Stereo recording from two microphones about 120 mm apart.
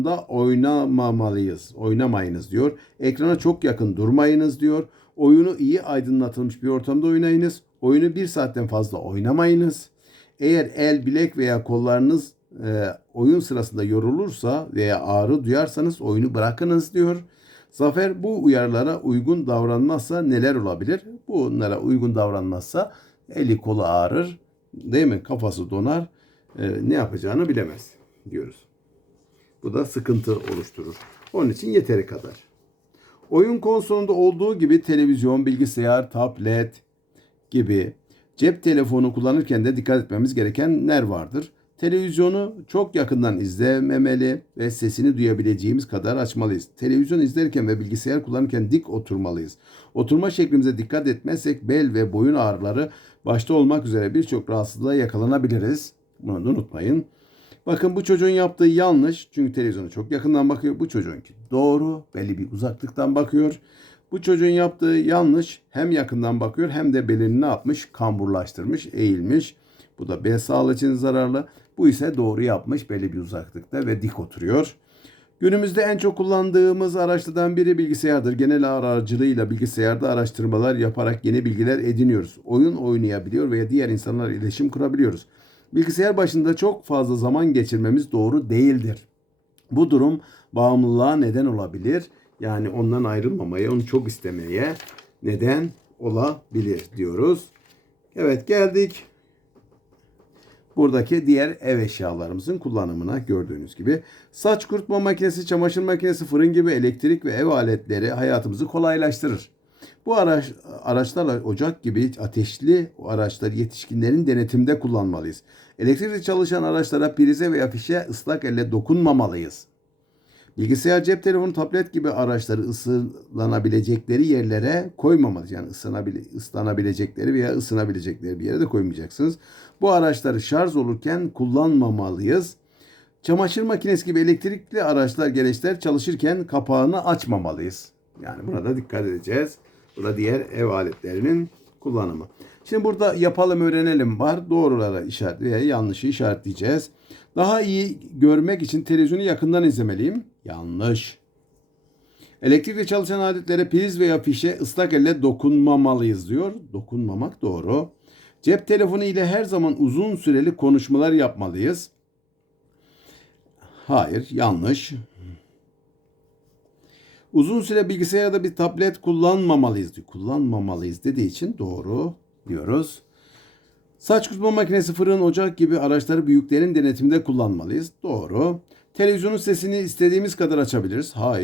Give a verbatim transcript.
da oynamamalıyız. Oynamayınız diyor. Ekrana çok yakın durmayınız diyor. Oyunu iyi aydınlatılmış bir ortamda oynayınız. Oyunu bir saatten fazla oynamayınız. Eğer el, bilek veya kollarınız e, oyun sırasında yorulursa veya ağrı duyarsanız oyunu bırakınız diyor. Zafer bu uyarılara uygun davranmazsa neler olabilir? Bunlara uygun davranmazsa eli kolu ağrır, değil mi? Kafası donar, e, ne yapacağını bilemez diyoruz. Bu da sıkıntı oluşturur. Onun için yeteri kadar. Oyun konsolunda olduğu gibi televizyon, bilgisayar, tablet gibi cep telefonu kullanırken de dikkat etmemiz gerekenler vardır. Televizyonu çok yakından izlememeli ve sesini duyabileceğimiz kadar açmalıyız. Televizyon izlerken ve bilgisayar kullanırken dik oturmalıyız. Oturma şeklimize dikkat etmezsek bel ve boyun ağrıları başta olmak üzere birçok rahatsızlığa yakalanabiliriz. Bunu da unutmayın. Bakın bu çocuğun yaptığı yanlış. Çünkü televizyona çok yakından bakıyor. Bu çocuğunki doğru. Belli bir uzaklıktan bakıyor. Bu çocuğun yaptığı yanlış. Hem yakından bakıyor hem de belini ne yapmış? Kamburlaştırmış, eğilmiş. Bu da bel sağlığı için zararlı. Bu ise doğru yapmış, belli bir uzaklıkta ve dik oturuyor. Günümüzde en çok kullandığımız araçlardan biri bilgisayardır. Genel ağ aracılığıyla bilgisayarda araştırmalar yaparak yeni bilgiler ediniyoruz. Oyun oynayabiliyor veya diğer insanlarla iletişim kurabiliyoruz. Bilgisayar başında çok fazla zaman geçirmemiz doğru değildir. Bu durum bağımlılığa neden olabilir. Yani ondan ayrılmamaya, onu çok istemeye neden olabilir diyoruz. Evet, geldik buradaki diğer ev eşyalarımızın kullanımına. Gördüğünüz gibi saç kurutma makinesi, çamaşır makinesi, fırın gibi elektrik ve ev aletleri hayatımızı kolaylaştırır. Bu araç, araçlarla ocak gibi ateşli araçları yetişkinlerin denetimde kullanmalıyız. Elektrikle çalışan araçlara prize veya fişe ıslak elle dokunmamalıyız. Bilgisayar, cep telefonu, tablet gibi araçları ıslanabilecekleri yerlere koymamalıyız. Yani ıslanabilecekleri veya ısınabilecekleri bir yere de koymayacaksınız. Bu araçları şarj olurken kullanmamalıyız. Çamaşır makinesi gibi elektrikli araçlar, gereçler çalışırken kapağını açmamalıyız. Yani buna da dikkat edeceğiz. Bu da diğer ev aletlerinin kullanımı. Şimdi burada yapalım öğrenelim var. Doğrulara işaret veya yanlışı işaretleyeceğiz. Daha iyi görmek için televizyonu yakından izlemeliyim. Yanlış. Elektrikle çalışan aletlere priz veya fişe ıslak elle dokunmamalıyız diyor. Dokunmamak doğru. Cep telefonu ile her zaman uzun süreli konuşmalar yapmalıyız. Hayır, yanlış. Uzun süre bilgisayarda bir tablet kullanmamalıyız diyor. Kullanmamalıyız dediği için doğru diyoruz. Saç kurutma makinesi, fırın, ocak gibi araçları büyüklerin denetiminde kullanmalıyız. Doğru. Televizyonun sesini istediğimiz kadar açabiliriz. Hayır.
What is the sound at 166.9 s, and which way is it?
Speech, 50° left (ahead or behind).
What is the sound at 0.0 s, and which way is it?
Speech, 35° left (ahead or behind).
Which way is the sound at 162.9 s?
55° left (ahead or behind).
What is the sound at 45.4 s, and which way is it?
Speech, 45° left (ahead or behind).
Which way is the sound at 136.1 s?
40° left (ahead or behind).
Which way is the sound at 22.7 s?
35° left (ahead or behind).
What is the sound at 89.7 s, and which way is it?
Speech, 40° left (ahead or behind).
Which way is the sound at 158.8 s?
50° left (ahead or behind).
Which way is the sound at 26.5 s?
40° left (ahead or behind).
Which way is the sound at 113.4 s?
35° left (ahead or behind).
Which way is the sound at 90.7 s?
40° left (ahead or behind).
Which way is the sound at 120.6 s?
35° left (ahead or behind).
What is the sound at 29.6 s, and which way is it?
Speech, 15° left (ahead or behind).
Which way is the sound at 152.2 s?
50° left (ahead or behind).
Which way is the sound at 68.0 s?
30° left (ahead or behind).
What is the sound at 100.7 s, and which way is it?
Speech, 30° left (ahead or behind).